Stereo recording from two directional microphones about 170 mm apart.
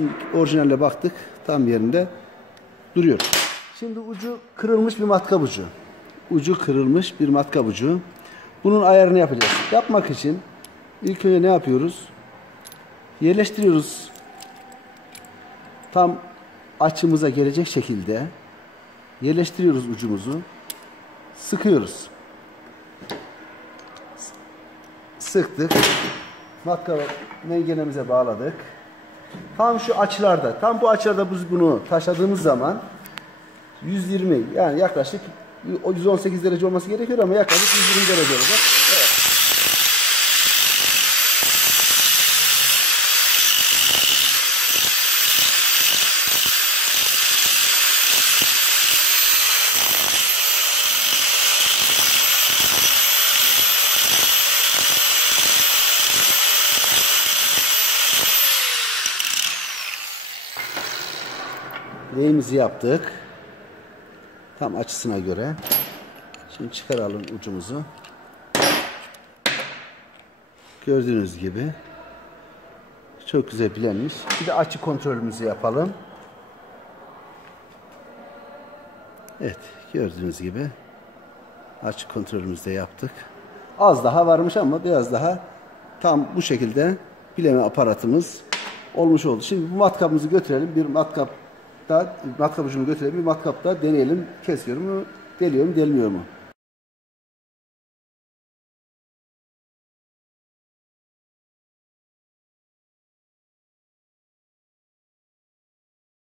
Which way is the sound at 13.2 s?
35° left (ahead or behind).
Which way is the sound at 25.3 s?
20° left (ahead or behind).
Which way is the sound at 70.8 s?
40° left (ahead or behind).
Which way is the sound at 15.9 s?
35° left (ahead or behind).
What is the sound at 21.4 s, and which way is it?
Speech, 30° left (ahead or behind).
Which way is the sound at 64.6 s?
35° left (ahead or behind).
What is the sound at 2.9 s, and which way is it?
Cutlery, 45° left (ahead or behind).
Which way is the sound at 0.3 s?
50° left (ahead or behind).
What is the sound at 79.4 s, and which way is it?
Speech, 50° left (ahead or behind).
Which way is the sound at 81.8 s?
45° left (ahead or behind).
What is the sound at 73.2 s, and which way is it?
Speech, 40° left (ahead or behind).